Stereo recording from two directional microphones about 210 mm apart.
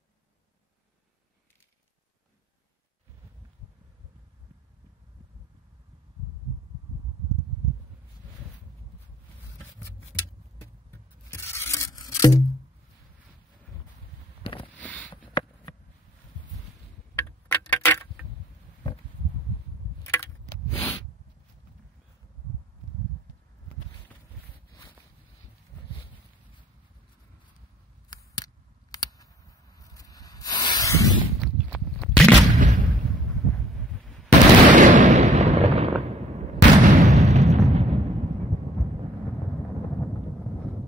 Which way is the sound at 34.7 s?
35° right (ahead or behind).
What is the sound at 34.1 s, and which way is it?
Gunshot, centre (ahead or behind).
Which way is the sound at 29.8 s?
15° left (ahead or behind).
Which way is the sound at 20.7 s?
15° left (ahead or behind).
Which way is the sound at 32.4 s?
35° right (ahead or behind).